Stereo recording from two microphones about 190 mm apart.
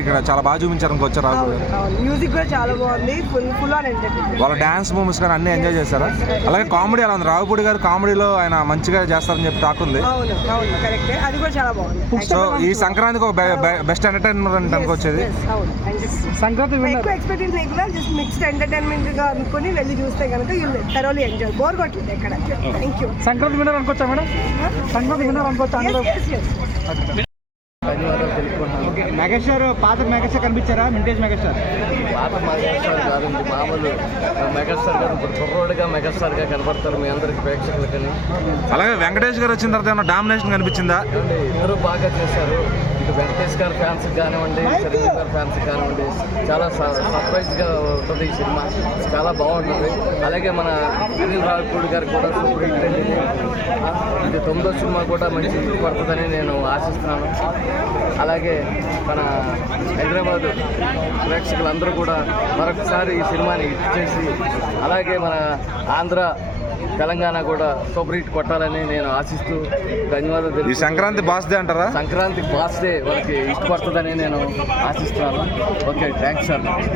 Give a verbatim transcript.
ఇక్కడ చాలా బాగా చూపించారు వచ్చారు. మ్యూజిక్ కూడా చాలా బాగుంది, ఫుల్ ఫుల్ ఆన్ ఎంటర్టైన్మెంట్. వాళ్ళ డాన్స్ మూవ్మెంట్స్ కానీ అన్ని ఎంజాయ్ చేస్తారా? అలాగే కామెడీ ఎలా ఉంది? రావుపూడి గారు కామెడీలో ఆయన మంచిగా చేస్తారని చెప్పి టాక్ ఉంది. అవును అవును కరెక్టే, అది కూడా చాలా బాగుంది. సో ఈ సంక్రాంతికి ఒక బెస్ట్ ఎంటర్టైన్మెంట్ అనుకోవచ్చేది. సంక్రాంతి ఎక్కువ ఎక్స్పెక్టేషన్ లేకుండా జస్ట్ మిక్స్డ్ ఎంటర్టైన్మెంట్ గా అనుకుని వెళ్ళి చూస్తే కనుక యూ థరోలీ ఎంజాయ్. బోర్ కొట్టలేదు ఎక్కడ. Thank you. సంక్రాంతి విన్నర్ అనుకోవచ్చా మేడం? సంక్రాంతి విన్నర్ అనుకోవచ్చా? మెగాస్టార్ పాత మెగాస్టార్ కనిపించారా? వింటేజ్ మెగాస్టార్ పాత మెగాస్టార్ కాదు, మామూలు మెగాస్టార్ గారు ఇప్పుడు కుర్రోడుగా మెగాస్టార్గా కనపడతారు మీ అందరికి ప్రేక్షకులకని. అలాగే వెంకటేష్ గారు వచ్చిన తర్వాత ఏమన్నా డామినేషన్ కనిపించిందా? అంటే ఇద్దరు బాగా చేశారు. ఇటు వెంకటేష్ గారు ఫ్యాన్స్ కానివ్వండి, చిరంజీవి గారి ఫ్యాన్స్ కానివ్వండి, చాలా సర్ప్రైజ్గా ఉంటుంది ఈ సినిమా, చాలా బాగుంటుంది. అలాగే మన అనిల్ రావిపూడి గారు కూడా సూపర్ హిట్ అయింది. ఇది తొమ్మిదో సినిమా కూడా మంచి హిట్ పడుతుందని నేను ఆశిస్తున్నాను. అలాగే మన హైదరాబాద్ ప్రేక్షకులందరూ కూడా మరొకసారి ఈ సినిమాని హిట్ చేసి అలాగే మన ఆంధ్ర తెలంగాణ కూడా సూపర్ హిట్ కొట్టాలని నేను ఆశిస్తూ ధన్యవాదాలు. ఈ సంక్రాంతి బాస్ డే అంటారా? సంక్రాంతి బాస్ డే వాళ్ళకి ఇష్టపడుతుందని నేను ఆశిస్తున్నాను. Okay, thanks sir.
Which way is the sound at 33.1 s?
20° left (ahead or behind).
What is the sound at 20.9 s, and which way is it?
Speech, 5° left (ahead or behind).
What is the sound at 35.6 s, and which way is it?
Speech, 10° left (ahead or behind).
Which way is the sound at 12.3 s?
20° right (ahead or behind).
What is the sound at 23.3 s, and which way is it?
A man's voice, 25° right (ahead or behind).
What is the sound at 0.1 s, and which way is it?
Speech, 20° right (ahead or behind).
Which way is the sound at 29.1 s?
35° right (ahead or behind).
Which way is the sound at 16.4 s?
25° right (ahead or behind).